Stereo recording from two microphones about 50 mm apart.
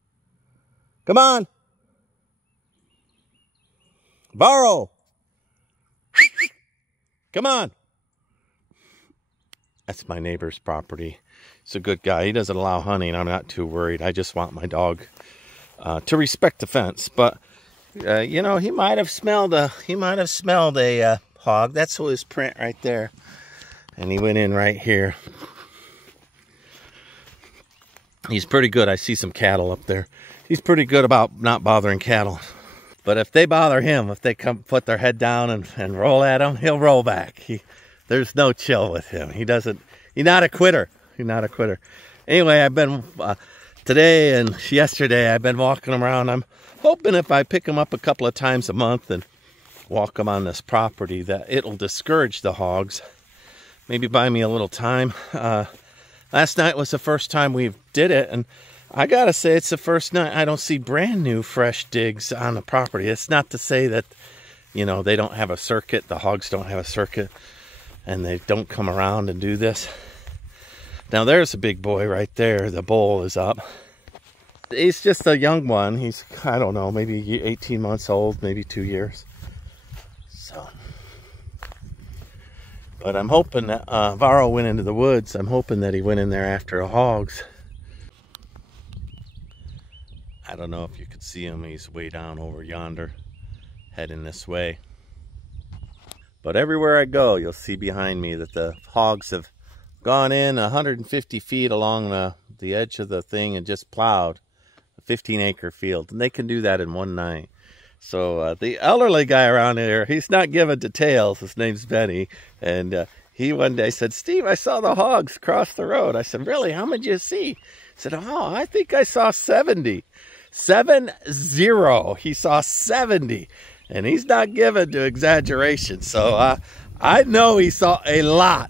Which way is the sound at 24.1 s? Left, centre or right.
Right.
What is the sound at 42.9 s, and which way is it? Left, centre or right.
Speech, centre.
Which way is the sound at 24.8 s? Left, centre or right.
Right.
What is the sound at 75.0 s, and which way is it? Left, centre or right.
Speech, left.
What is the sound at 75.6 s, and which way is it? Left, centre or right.
Speech, left.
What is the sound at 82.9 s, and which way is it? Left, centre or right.
Speech, left.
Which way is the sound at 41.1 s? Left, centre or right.
Right.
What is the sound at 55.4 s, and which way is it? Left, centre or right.
Speech, centre.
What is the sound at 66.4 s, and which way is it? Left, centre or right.
Speech, centre.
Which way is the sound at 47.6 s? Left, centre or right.
Centre.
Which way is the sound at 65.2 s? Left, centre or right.
Right.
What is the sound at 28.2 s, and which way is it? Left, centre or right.
Speech, centre.